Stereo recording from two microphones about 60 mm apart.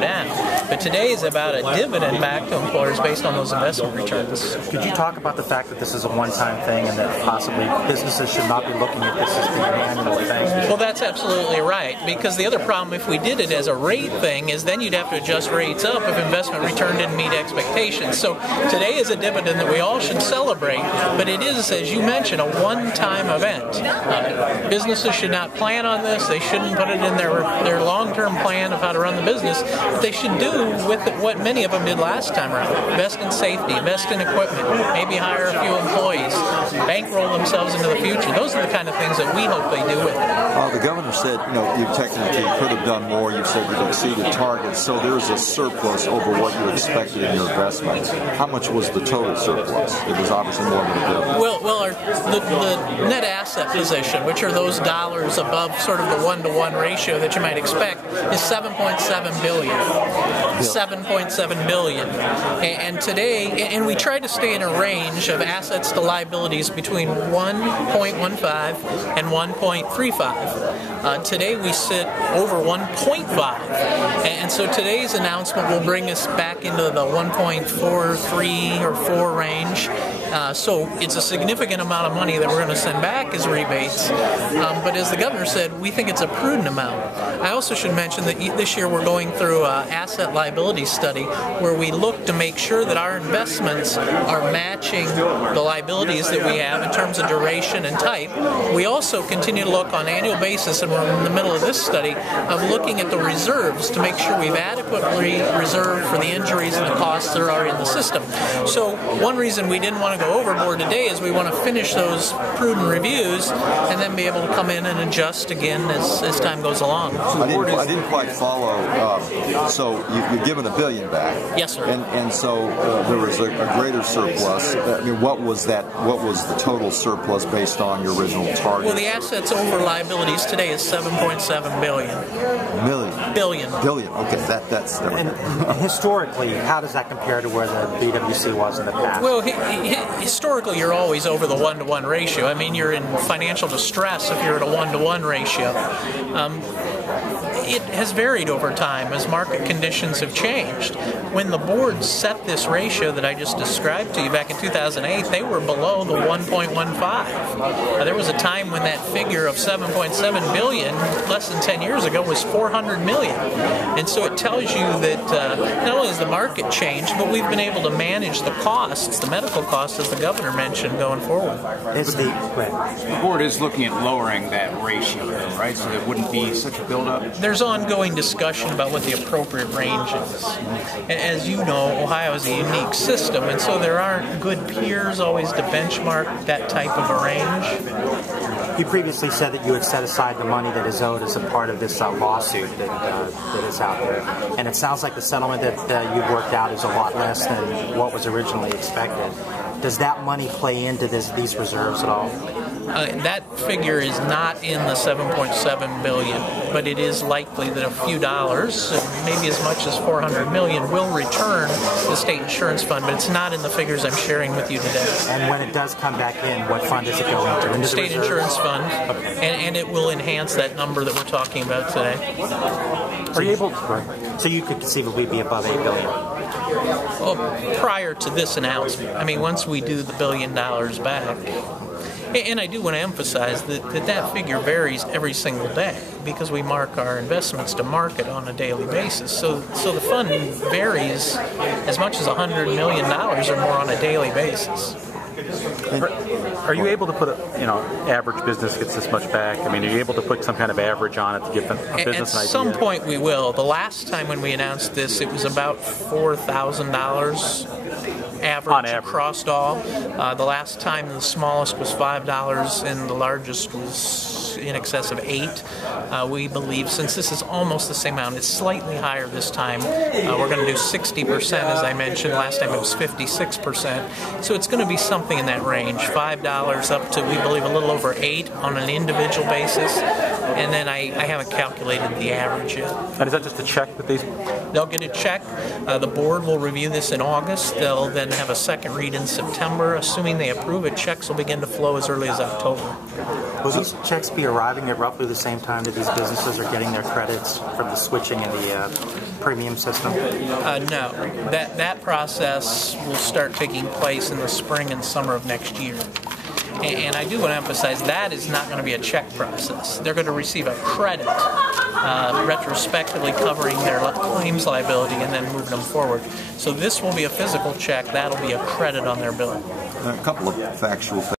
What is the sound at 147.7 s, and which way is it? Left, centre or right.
Speech, centre.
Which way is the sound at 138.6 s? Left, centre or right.
Left.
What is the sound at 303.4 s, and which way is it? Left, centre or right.
Speech, centre.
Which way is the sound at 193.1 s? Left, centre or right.
Left.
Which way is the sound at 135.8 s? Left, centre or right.
Left.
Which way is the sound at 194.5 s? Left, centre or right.
Left.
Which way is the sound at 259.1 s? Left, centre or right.
Centre.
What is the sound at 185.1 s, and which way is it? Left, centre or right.
Speech, centre.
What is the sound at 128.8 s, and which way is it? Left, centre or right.
Speech, centre.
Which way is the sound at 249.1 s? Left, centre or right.
Centre.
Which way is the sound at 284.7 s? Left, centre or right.
Centre.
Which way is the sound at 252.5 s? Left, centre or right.
Centre.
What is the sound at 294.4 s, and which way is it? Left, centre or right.
Speech, left.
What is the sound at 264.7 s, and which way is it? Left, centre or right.
Speech, centre.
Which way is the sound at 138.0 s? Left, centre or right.
Left.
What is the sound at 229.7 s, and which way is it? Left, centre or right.
Speech, centre.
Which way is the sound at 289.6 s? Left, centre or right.
Centre.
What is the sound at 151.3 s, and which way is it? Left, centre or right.
Speech, centre.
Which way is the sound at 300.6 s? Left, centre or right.
Centre.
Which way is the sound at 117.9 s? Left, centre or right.
Right.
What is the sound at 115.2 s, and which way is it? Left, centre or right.
Speech, centre.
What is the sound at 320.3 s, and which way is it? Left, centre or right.
Speech, right.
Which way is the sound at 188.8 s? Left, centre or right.
Left.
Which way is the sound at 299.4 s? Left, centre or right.
Left.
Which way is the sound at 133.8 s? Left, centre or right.
Right.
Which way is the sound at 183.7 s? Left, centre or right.
Centre.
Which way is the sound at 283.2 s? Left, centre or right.
Left.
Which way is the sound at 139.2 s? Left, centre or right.
Centre.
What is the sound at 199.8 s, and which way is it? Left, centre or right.
Speech, left.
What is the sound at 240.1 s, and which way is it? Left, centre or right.
Speech, centre.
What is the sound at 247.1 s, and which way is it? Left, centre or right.
A man's voice, left.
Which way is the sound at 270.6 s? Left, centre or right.
Centre.